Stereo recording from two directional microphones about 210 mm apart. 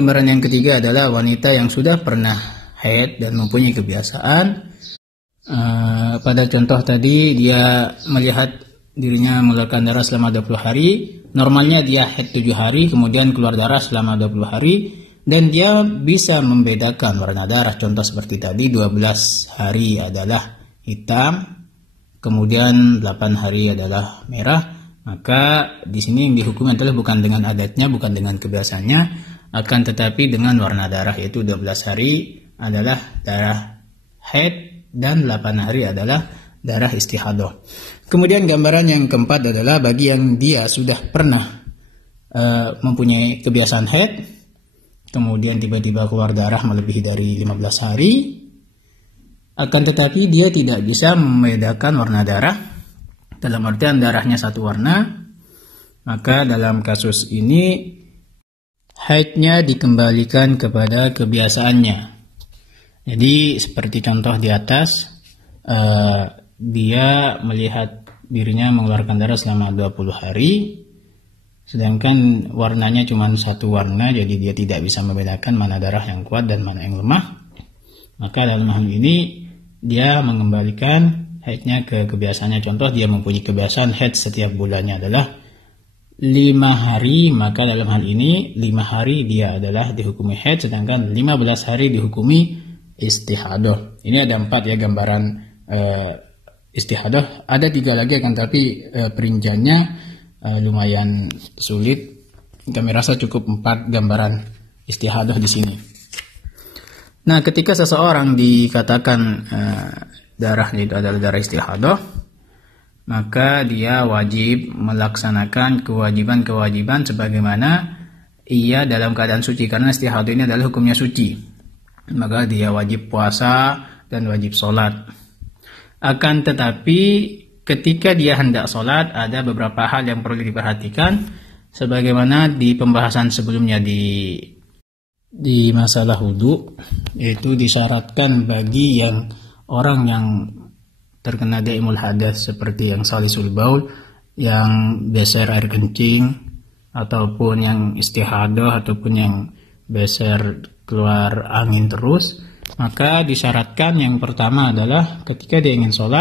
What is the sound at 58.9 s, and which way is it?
A man's voice, 25° left (ahead or behind).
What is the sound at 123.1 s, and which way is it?
Speech, 15° left (ahead or behind).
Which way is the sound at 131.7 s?
Centre (ahead or behind).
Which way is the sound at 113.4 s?
15° left (ahead or behind).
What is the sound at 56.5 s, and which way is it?
Speech, 30° left (ahead or behind).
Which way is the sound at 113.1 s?
5° left (ahead or behind).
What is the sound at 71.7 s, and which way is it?
A man's voice, 30° left (ahead or behind).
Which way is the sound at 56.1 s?
10° left (ahead or behind).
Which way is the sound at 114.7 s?
10° left (ahead or behind).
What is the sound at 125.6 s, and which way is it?
Speech, centre (ahead or behind).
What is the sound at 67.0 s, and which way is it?
Speech, 35° left (ahead or behind).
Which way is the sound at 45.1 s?
20° left (ahead or behind).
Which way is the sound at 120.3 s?
10° left (ahead or behind).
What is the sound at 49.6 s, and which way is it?
A man's voice, 25° left (ahead or behind).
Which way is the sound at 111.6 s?
15° left (ahead or behind).